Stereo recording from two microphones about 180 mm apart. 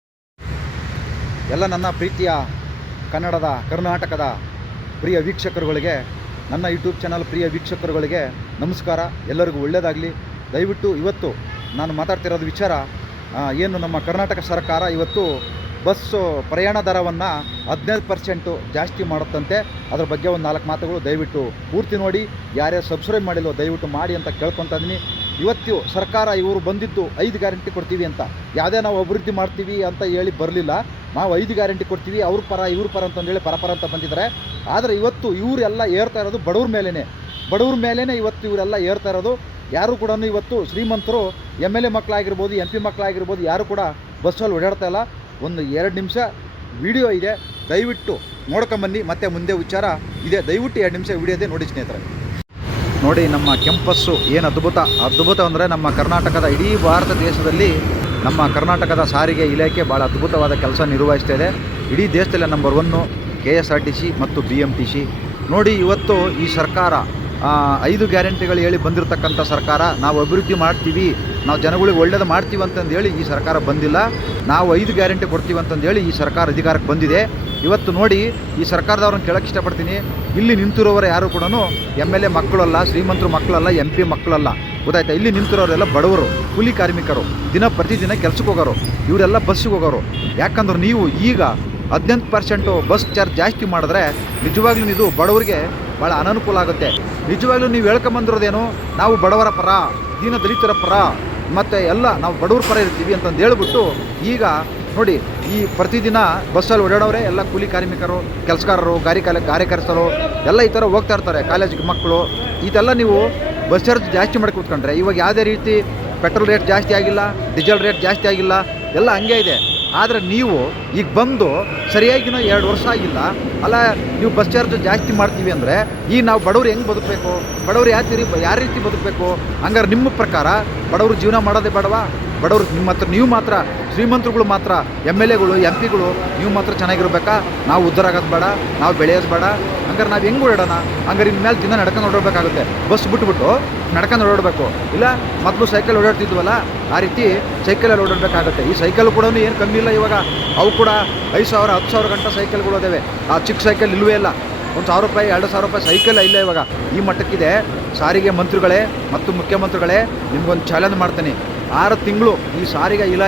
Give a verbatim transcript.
ಎಲ್ಲ ನನ್ನ ಪ್ರೀತಿಯ ಕನ್ನಡದ ಕರ್ನಾಟಕದ ಪ್ರಿಯ ವೀಕ್ಷಕರುಗಳಿಗೆ, ನನ್ನ ಯೂಟ್ಯೂಬ್ ಚಾನಲ್ ಪ್ರಿಯ ವೀಕ್ಷಕರುಗಳಿಗೆ ನಮಸ್ಕಾರ. ಎಲ್ಲರಿಗೂ ಒಳ್ಳೆಯದಾಗಲಿ. ದಯವಿಟ್ಟು ಇವತ್ತು ನಾನು ಮಾತಾಡ್ತಿರೋದು ವಿಚಾರ ಏನು, ನಮ್ಮ ಕರ್ನಾಟಕ ಸರ್ಕಾರ ಇವತ್ತು ಬಸ್ಸು ಪ್ರಯಾಣ ದರವನ್ನು ಹದಿನೈದು ಪರ್ಸೆಂಟು ಜಾಸ್ತಿ ಮಾಡುತ್ತಂತೆ. ಅದ್ರ ಬಗ್ಗೆ ಒಂದು ನಾಲ್ಕು ಮಾತುಗಳು ದಯವಿಟ್ಟು ಪೂರ್ತಿ ನೋಡಿ. ಯಾರ್ಯಾರು ಸಬ್ಸ್ಕ್ರೈಬ್ ಮಾಡಿಲ್ಲೋ ದಯವಿಟ್ಟು ಮಾಡಿ ಅಂತ ಕೇಳ್ಕೊತಾ ಇದ್ದೀನಿ. ಇವತ್ತು ಸರ್ಕಾರ ಇವರು ಬಂದಿದ್ದು ಐದು ಗ್ಯಾರಂಟಿ ಕೊಡ್ತೀವಿ ಅಂತ, ಯಾವುದೇ ನಾವು ಅಭಿವೃದ್ಧಿ ಮಾಡ್ತೀವಿ ಅಂತ ಹೇಳಿ ಬರಲಿಲ್ಲ. ನಾವು ಐದು ಗ್ಯಾರಂಟಿ ಕೊಡ್ತೀವಿ, ಅವ್ರ ಪರ ಇವ್ರ ಪರ ಅಂತಂದೇಳಿ ಪರಪರ ಅಂತ ಬಂದಿದ್ದಾರೆ. ಆದರೆ ಇವತ್ತು ಇವರೆಲ್ಲ ಏರ್ತಾ ಇರೋದು ಬಡವ್ರ ಮೇಲೇ ಬಡವ್ರ ಮೇಲೇ ಇವತ್ತು ಇವರೆಲ್ಲ ಏರ್ತಾ ಇರೋದು. ಯಾರು ಕೂಡ ಇವತ್ತು ಶ್ರೀಮಂತರು M L A ಮಕ್ಕಳಾಗಿರ್ಬೋದು, M P ಮಕ್ಕಳಾಗಿರ್ಬೋದು, ಯಾರು ಕೂಡ ಬಸ್ಸಲ್ಲಿ ಓಡಾಡ್ತಾ ಇಲ್ಲ. ಒಂದು ಎರಡು ನಿಮಿಷ ವಿಡಿಯೋ ಇದೆ, ದಯವಿಟ್ಟು ನೋಡ್ಕೊಂಬನ್ನಿ. ಮತ್ತೆ ಮುಂದೆ ವಿಚಾರ ಇದೆ, ದಯವಿಟ್ಟು ಎರಡು ನಿಮಿಷ ವಿಡಿಯೋ ಇದೆ ನೋಡಿ ಸ್ನೇಹಿತರೆ. ನೋಡಿ ನಮ್ಮ ಕೆಂಪಸ್ಸು ಏನು ಅದ್ಭುತ ಅದ್ಭುತ ಅಂದರೆ ನಮ್ಮ ಕರ್ನಾಟಕದ ಇಡೀ ಭಾರತ ದೇಶದಲ್ಲಿ ನಮ್ಮ ಕರ್ನಾಟಕದ ಸಾರಿಗೆ ಇಲಾಖೆ ಭಾಳ ಅದ್ಭುತವಾದ ಕೆಲಸ ನಿರ್ವಹಿಸ್ತಾ ಇದೆ. ಇಡೀ ದೇಶದಲ್ಲಿ number one K S R T C ಮತ್ತು ಬಿ ಎಮ್ ಟಿ ಸಿ. ನೋಡಿ ಇವತ್ತು ಈ ಸರ್ಕಾರ ಐದು ಗ್ಯಾರಂಟಿಗಳು ಹೇಳಿ ಬಂದಿರತಕ್ಕಂಥ ಸರ್ಕಾರ, ನಾವು ಅಭಿವೃದ್ಧಿ ಮಾಡ್ತೀವಿ, ನಾವು ಜನಗಳಿಗೆ ಒಳ್ಳೇದು ಮಾಡ್ತೀವಿ ಅಂತಂದು ಹೇಳಿ ಈ ಸರ್ಕಾರ ಬಂದಿಲ್ಲ. ನಾವು ಐದು ಗ್ಯಾರಂಟಿ ಕೊಡ್ತೀವಿ ಅಂತಂದು ಹೇಳಿ ಈ ಸರ್ಕಾರ ಅಧಿಕಾರಕ್ಕೆ ಬಂದಿದೆ. ಇವತ್ತು ನೋಡಿ ಈ ಸರ್ಕಾರದವ್ರನ್ನ ಕೇಳೋಕ್ಕೆ ಇಷ್ಟಪಡ್ತೀನಿ, ಇಲ್ಲಿ ನಿಂತಿರೋರು ಯಾರು ಕೂಡ ಎಮ್ ಎಲ್ ಎ ಮಕ್ಕಳಲ್ಲ, ಶ್ರೀಮಂತರು ಮಕ್ಕಳಲ್ಲ, ಎಂ ಪಿ ಮಕ್ಕಳಲ್ಲ, ಗೊತ್ತಾಯ್ತಾ? ಇಲ್ಲಿ ನಿಂತಿರೋರೆಲ್ಲ ಬಡವರು, ಕೂಲಿ ಕಾರ್ಮಿಕರು, ದಿನ ಪ್ರತಿದಿನ ಕೆಲಸಕ್ಕೆ ಹೋಗೋರು, ಇವರೆಲ್ಲ ಬಸ್ಸಿಗೆ ಹೋಗೋರು. ಯಾಕಂದ್ರೆ ನೀವು ಈಗ ಹದಿನೆಂಟು ಪರ್ಸೆಂಟು ಬಸ್ ಚಾರ್ಜ್ ಜಾಸ್ತಿ ಮಾಡಿದ್ರೆ ನಿಜವಾಗ್ಲೂ ಇದು ಬಡವರಿಗೆ ಭಾಳ ಅನನುಕೂಲ ಆಗುತ್ತೆ. ನಿಜವಾಗ್ಲೂ ನೀವು ಹೇಳ್ಕೊಂಬಂದಿರೋದೇನು, ನಾವು ಬಡವರ ಪರ, ದೀನ ದಲಿತರ ಪರ, ಮತ್ತು ಎಲ್ಲ ನಾವು ಬಡವ್ರ ಪರ ಇರ್ತೀವಿ ಅಂತಂದು ಹೇಳ್ಬಿಟ್ಟು ಈಗ ನೋಡಿ ಈ ಪ್ರತಿದಿನ ಬಸ್ಸಲ್ಲಿ ಓಡಾಡೋರೆ ಎಲ್ಲ ಕೂಲಿ ಕಾರ್ಮಿಕರು, ಕೆಲಸಗಾರರು, ಗಾರಿ ಕಾಲ ಗಾರೆ ಕೆಲಸರು ಎಲ್ಲ ಈ ಥರ ಹೋಗ್ತಾ ಇರ್ತಾರೆ, ಕಾಲೇಜಿಗೆ ಮಕ್ಕಳು. ಇದೆಲ್ಲ ನೀವು ಬಸ್ ಚಾರ್ಜ್ ಜಾಸ್ತಿ ಮಾಡಿ ಕೂತ್ಕೊಂಡ್ರೆ ಇವಾಗ ಯಾವುದೇ ರೀತಿ ಪೆಟ್ರೋಲ್ ರೇಟ್ ಜಾಸ್ತಿ ಆಗಿಲ್ಲ, ಡೀಸೆಲ್ ರೇಟ್ ಜಾಸ್ತಿ ಆಗಿಲ್ಲ, ಎಲ್ಲ ಹಂಗೆ ಇದೆ. ಆದರೆ ನೀವು ಈಗ ಬಂದು ಸರಿಯಾಗಿನ ಎರಡು ವರ್ಷ ಆಗಿಲ್ಲ ಅಲ್ಲ, ನೀವು ಬಸ್ ಚಾರ್ಜ್ ಜಾಸ್ತಿ ಮಾಡ್ತೀವಿ ಅಂದರೆ ಈಗ ನಾವು ಬಡವ್ರು ಹೆಂಗೆ ಬದುಕಬೇಕು, ಬಡವ್ರು ಯಾವ ರೀತಿ ಯಾವ ರೀತಿ ಬದುಕಬೇಕು? ಹಂಗಾರೆ ನಿಮ್ಮ ಪ್ರಕಾರ ಬಡವರು ಜೀವನ ಮಾಡೋದೇ ಬೇಡವಾ? ಬಡವರು ನಿಮ್ಮ ಹತ್ರ ನೀವು ಮಾತ್ರ, ಶ್ರೀಮಂತರುಗಳು ಮಾತ್ರ, ಎಮ್ ಎಲ್ ಎಗಳು, ಎಂ ಪಿಗಳು ನೀವು ಮಾತ್ರ ಚೆನ್ನಾಗಿರ್ಬೇಕಾ? ನಾವು ಉದ್ಧಾರ ಆಗೋದು ಬೇಡ, ನಾವು ಬೆಳೆಯೋದು ಬೇಡ? ಹಂಗಾರೆ ನಾವು ಹೆಂಗೆ ಓಡೋಣ? ಹಂಗಾರೆ ಇನ್ಮೇಲೆ ದಿನ ನಡ್ಕೊಂಡು ಓಡಾಡಬೇಕಾಗುತ್ತೆ. ಬಸ್ ಬಿಟ್ಬಿಟ್ಟು ನಡ್ಕೊಂಡು ಓಡಾಡಬೇಕು. ಇಲ್ಲ ಮೊದಲು ಸೈಕಲ್ ಓಡಾಡ್ತಿದ್ವಲ್ಲ, ಆ ರೀತಿ ಸೈಕಲಲ್ಲಿ ಓಡಾಡಬೇಕಾಗುತ್ತೆ. ಈ ಸೈಕಲ್ ಕೂಡ ಏನು ಕಮ್ಮಿ ಇಲ್ಲ ಇವಾಗ, ಅವು ಕೂಡ ಐದು ಸಾವಿರ ಹತ್ತು ಸಾವಿರ ಗಂಟೆ ಸೈಕಲ್ಗಳು ಅದಾವೆ. ಆ ಚಿಕ್ಕ ಸೈಕಲ್ ಇಲ್ಲವೇ ಇಲ್ಲ, ಒಂದು ಸಾವಿರ ರೂಪಾಯಿ ಎರಡು ಸಾವಿರ ರೂಪಾಯಿ ಸೈಕಲ್ ಇಲ್ಲ ಇವಾಗ. ಈ ಮಟ್ಟಕ್ಕಿದೆ. ಸಾರಿಗೆ ಮಂತ್ರಿಗಳೇ ಮತ್ತು ಮುಖ್ಯಮಂತ್ರಿಗಳೇ, ನಿಮ್ಗೊಂದು ಚಾಲೆಂಜ್ ಮಾಡ್ತೀನಿ, ಆರು ತಿಂಗಳು ಈ ಸಾರಿಗೆ ಇಲಾಖೆ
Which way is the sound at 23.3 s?
20° left (ahead or behind).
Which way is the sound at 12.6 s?
10° left (ahead or behind).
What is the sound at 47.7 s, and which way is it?
Speech, 5° left (ahead or behind).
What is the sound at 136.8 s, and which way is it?
Speech, centre (ahead or behind).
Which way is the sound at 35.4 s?
20° left (ahead or behind).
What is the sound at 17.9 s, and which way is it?
Speech, 15° left (ahead or behind).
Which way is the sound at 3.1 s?
10° left (ahead or behind).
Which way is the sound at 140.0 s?
Centre (ahead or behind).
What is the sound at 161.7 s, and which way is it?
Speech, centre (ahead or behind).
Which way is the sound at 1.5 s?
Centre (ahead or behind).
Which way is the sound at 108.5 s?
5° left (ahead or behind).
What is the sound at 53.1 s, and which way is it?
Speech, centre (ahead or behind).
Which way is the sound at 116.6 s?
5° left (ahead or behind).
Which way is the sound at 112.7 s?
5° left (ahead or behind).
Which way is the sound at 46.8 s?
15° left (ahead or behind).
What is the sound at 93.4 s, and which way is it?
Speech, 5° left (ahead or behind).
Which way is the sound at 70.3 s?
10° left (ahead or behind).